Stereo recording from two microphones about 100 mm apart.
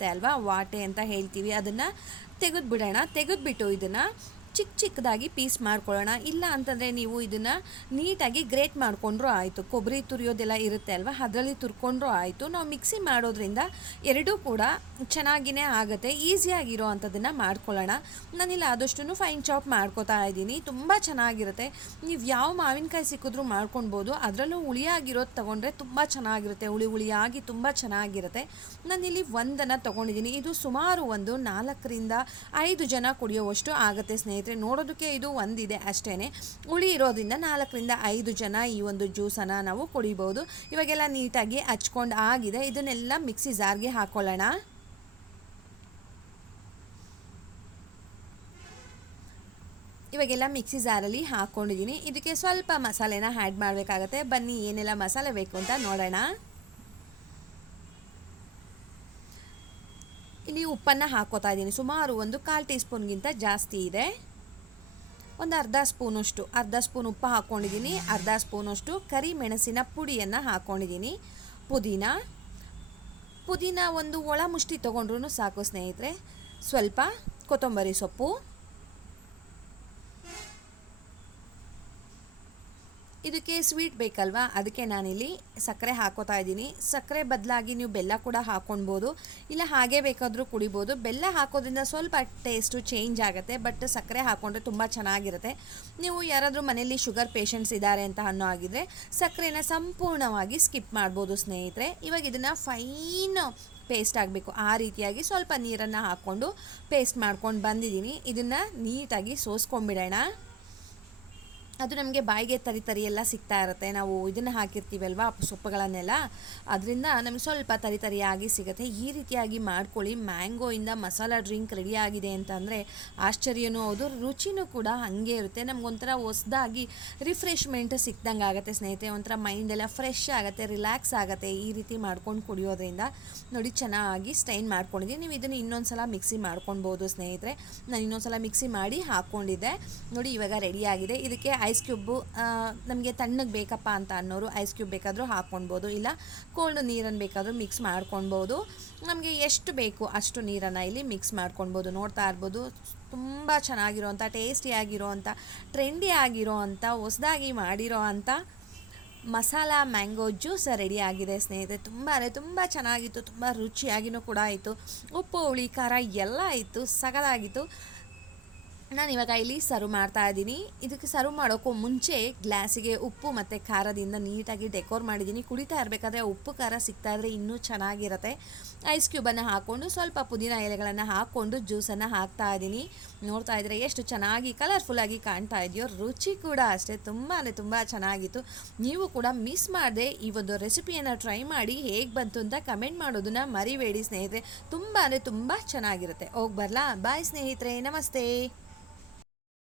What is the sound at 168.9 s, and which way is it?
A woman's voice, 55° right (ahead or behind).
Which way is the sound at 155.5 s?
50° right (ahead or behind).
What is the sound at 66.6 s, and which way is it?
Speech, 50° right (ahead or behind).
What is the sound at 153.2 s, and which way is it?
A woman's voice, 35° right (ahead or behind).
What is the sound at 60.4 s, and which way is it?
A woman's voice, 45° right (ahead or behind).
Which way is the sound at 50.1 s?
45° right (ahead or behind).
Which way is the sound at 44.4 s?
45° right (ahead or behind).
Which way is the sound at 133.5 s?
50° right (ahead or behind).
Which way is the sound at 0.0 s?
50° right (ahead or behind).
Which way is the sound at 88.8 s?
50° right (ahead or behind).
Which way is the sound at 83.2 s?
40° right (ahead or behind).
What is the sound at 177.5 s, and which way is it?
A woman's voice, 45° right (ahead or behind).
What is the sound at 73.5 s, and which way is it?
Speech, 50° right (ahead or behind).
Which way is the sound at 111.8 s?
45° right (ahead or behind).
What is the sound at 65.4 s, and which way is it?
A woman's voice, 50° right (ahead or behind).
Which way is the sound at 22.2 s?
55° right (ahead or behind).